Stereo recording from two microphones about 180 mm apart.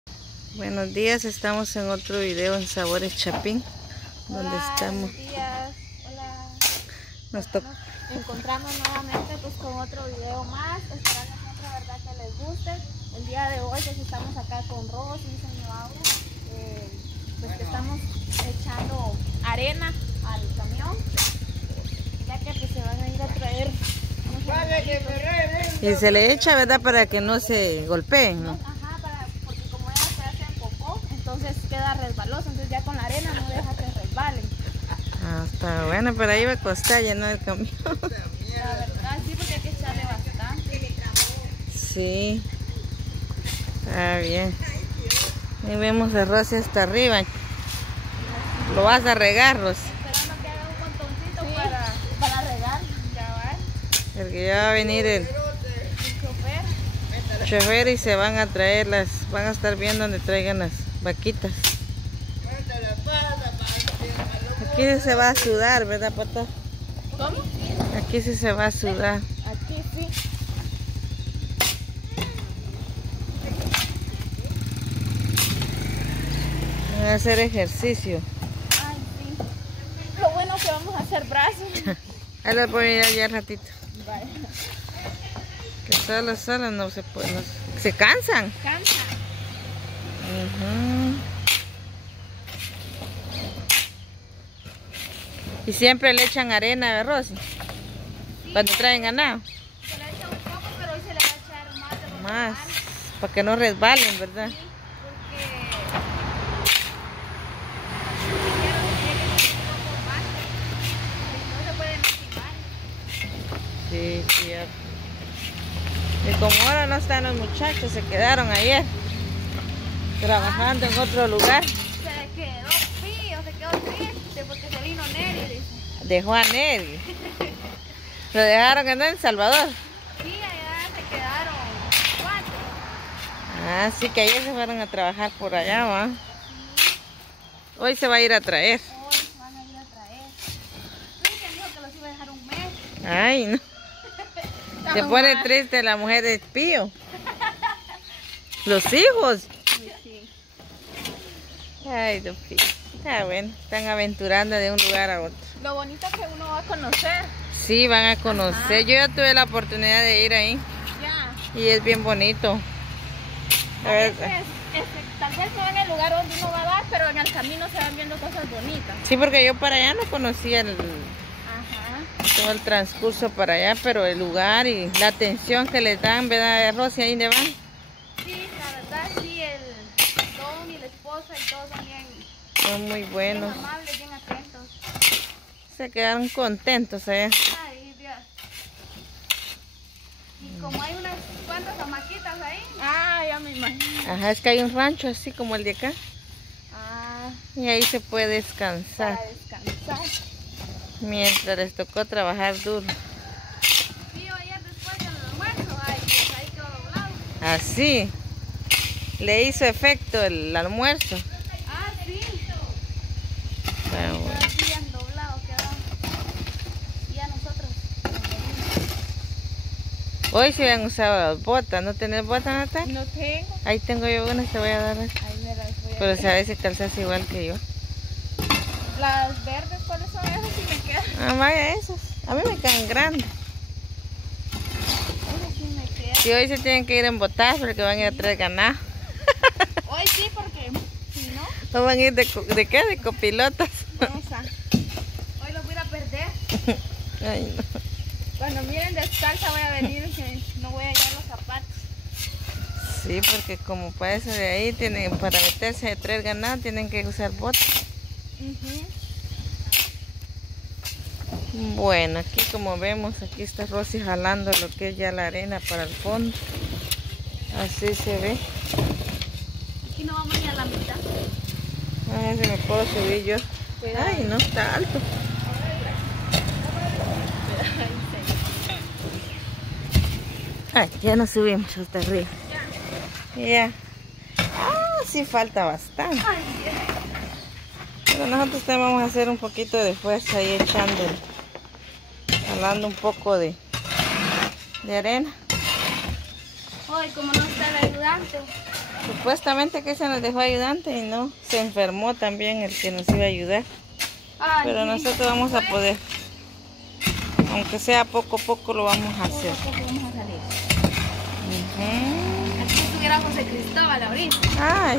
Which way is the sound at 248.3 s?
35° right (ahead or behind).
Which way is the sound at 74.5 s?
65° left (ahead or behind).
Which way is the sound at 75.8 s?
65° left (ahead or behind).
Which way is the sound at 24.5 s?
55° left (ahead or behind).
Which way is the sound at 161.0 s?
25° right (ahead or behind).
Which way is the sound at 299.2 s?
5° right (ahead or behind).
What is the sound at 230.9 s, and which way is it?
Livestock, 30° right (ahead or behind).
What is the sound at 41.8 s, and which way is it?
Speech, 30° right (ahead or behind).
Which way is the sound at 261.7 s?
Centre (ahead or behind).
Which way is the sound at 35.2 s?
5° right (ahead or behind).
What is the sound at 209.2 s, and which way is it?
Speech, 10° right (ahead or behind).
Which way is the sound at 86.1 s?
Centre (ahead or behind).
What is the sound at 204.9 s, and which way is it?
Vehicle, 10° right (ahead or behind).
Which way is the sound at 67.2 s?
30° right (ahead or behind).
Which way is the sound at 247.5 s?
Centre (ahead or behind).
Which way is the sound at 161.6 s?
10° right (ahead or behind).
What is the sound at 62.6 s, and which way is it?
Vehicle, 65° left (ahead or behind).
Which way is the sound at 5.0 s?
10° right (ahead or behind).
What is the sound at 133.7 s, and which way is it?
Speech, 5° right (ahead or behind).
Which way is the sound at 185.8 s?
10° right (ahead or behind).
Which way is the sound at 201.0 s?
5° right (ahead or behind).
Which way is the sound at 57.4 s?
5° right (ahead or behind).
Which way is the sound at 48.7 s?
5° right (ahead or behind).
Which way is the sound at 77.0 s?
20° right (ahead or behind).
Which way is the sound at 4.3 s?
10° right (ahead or behind).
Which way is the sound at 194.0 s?
5° right (ahead or behind).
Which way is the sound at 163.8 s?
10° right (ahead or behind).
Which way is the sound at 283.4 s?
10° right (ahead or behind).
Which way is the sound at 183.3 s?
Centre (ahead or behind).